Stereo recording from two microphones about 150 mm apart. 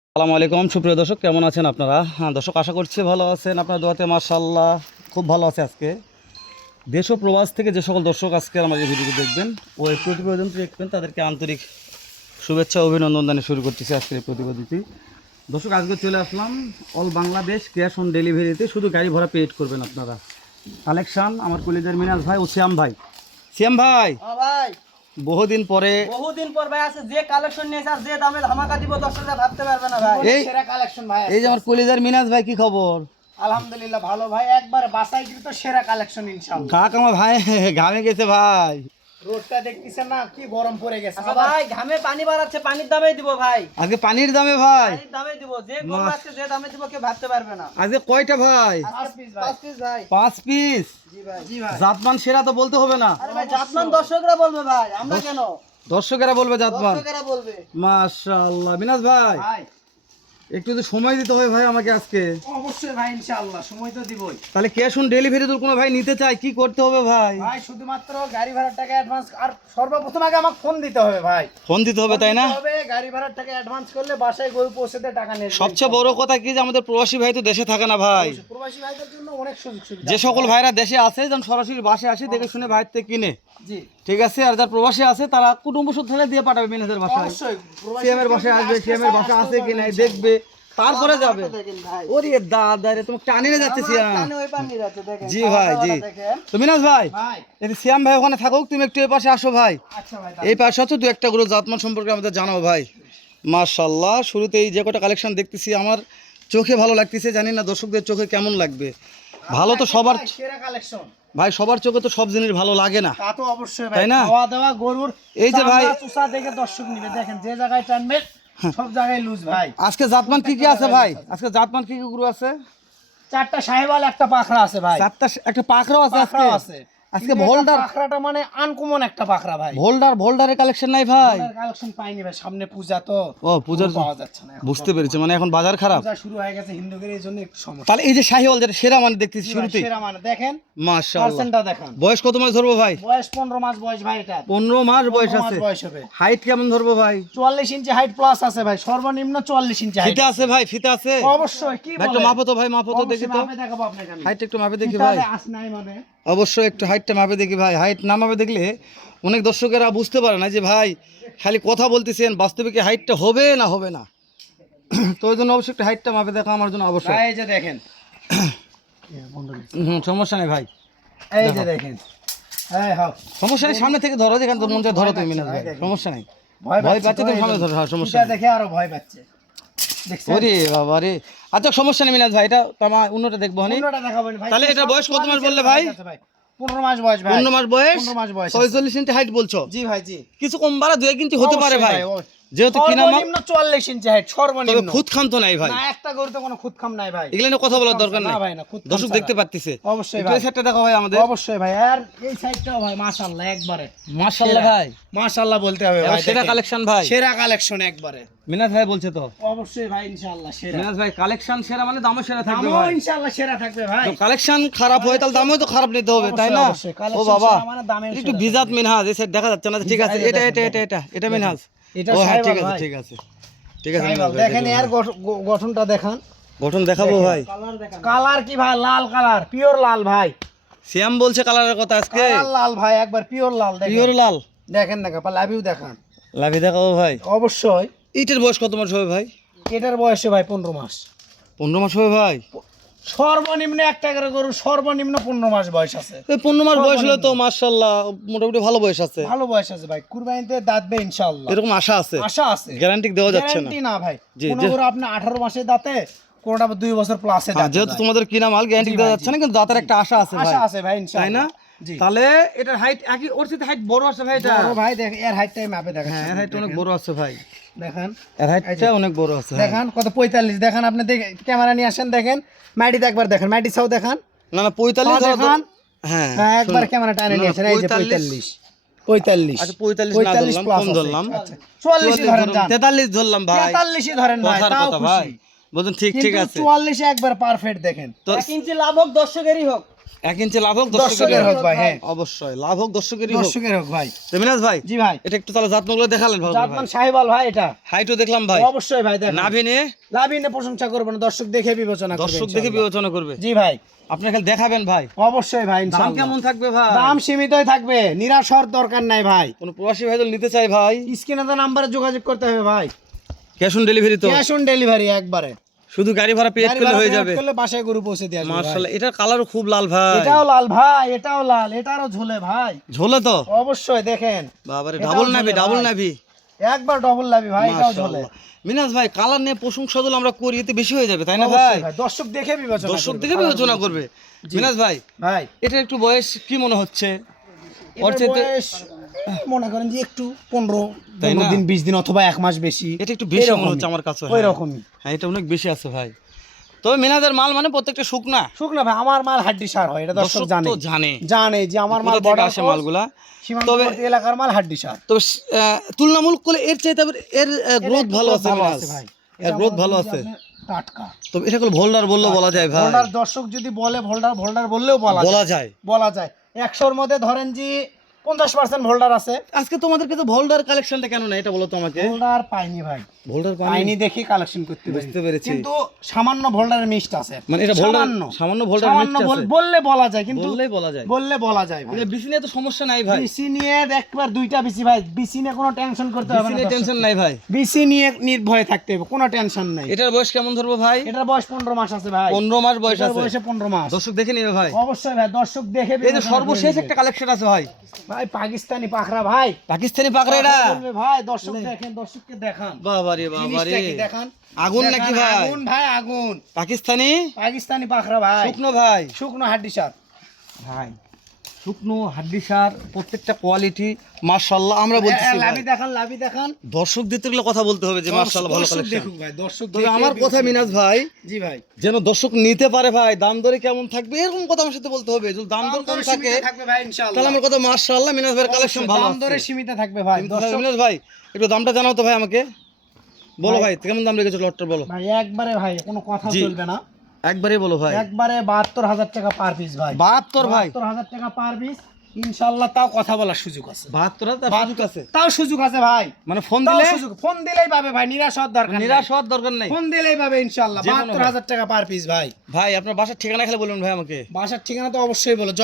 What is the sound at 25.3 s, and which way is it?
Speech, 90° left.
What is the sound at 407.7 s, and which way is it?
A man's voice, 85° left.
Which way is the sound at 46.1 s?
5° left (ahead or behind).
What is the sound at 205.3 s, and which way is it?
Speech, 90° left.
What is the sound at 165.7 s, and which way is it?
A man's voice, 90° left.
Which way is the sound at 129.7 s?
90° left.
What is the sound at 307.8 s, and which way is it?
Speech, 50° right (ahead or behind).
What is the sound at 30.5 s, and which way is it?
Speech, 35° left (ahead or behind).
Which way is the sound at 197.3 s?
60° left (ahead or behind).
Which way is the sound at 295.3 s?
70° left (ahead or behind).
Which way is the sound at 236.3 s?
55° left (ahead or behind).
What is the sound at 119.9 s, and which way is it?
A man's voice, 90° left.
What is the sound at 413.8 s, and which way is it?
A man's voice, 90° left.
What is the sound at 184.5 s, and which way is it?
Speech, 90° left.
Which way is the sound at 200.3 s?
90° left.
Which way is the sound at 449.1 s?
90° left.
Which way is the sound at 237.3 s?
15° right (ahead or behind).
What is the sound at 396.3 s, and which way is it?
A man's voice, 90° left.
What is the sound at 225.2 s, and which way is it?
Speech, centre (ahead or behind).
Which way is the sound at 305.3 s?
15° right (ahead or behind).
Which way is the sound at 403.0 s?
80° left.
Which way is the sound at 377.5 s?
90° left.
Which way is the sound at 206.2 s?
35° left (ahead or behind).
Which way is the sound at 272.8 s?
20° right (ahead or behind).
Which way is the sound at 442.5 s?
60° left (ahead or behind).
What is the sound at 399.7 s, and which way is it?
A man's voice, 90° left.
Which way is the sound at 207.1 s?
85° left.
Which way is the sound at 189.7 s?
15° right (ahead or behind).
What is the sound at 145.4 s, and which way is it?
Speech, 5° right (ahead or behind).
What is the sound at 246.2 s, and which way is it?
A man's voice, 50° left (ahead or behind).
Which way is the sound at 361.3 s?
90° left.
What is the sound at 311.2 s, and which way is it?
Speech, 35° right (ahead or behind).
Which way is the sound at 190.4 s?
45° left (ahead or behind).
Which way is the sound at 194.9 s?
60° left (ahead or behind).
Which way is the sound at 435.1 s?
Centre (ahead or behind).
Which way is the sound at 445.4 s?
80° left.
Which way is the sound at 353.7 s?
65° left (ahead or behind).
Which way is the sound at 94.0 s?
90° left.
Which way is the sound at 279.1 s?
40° right (ahead or behind).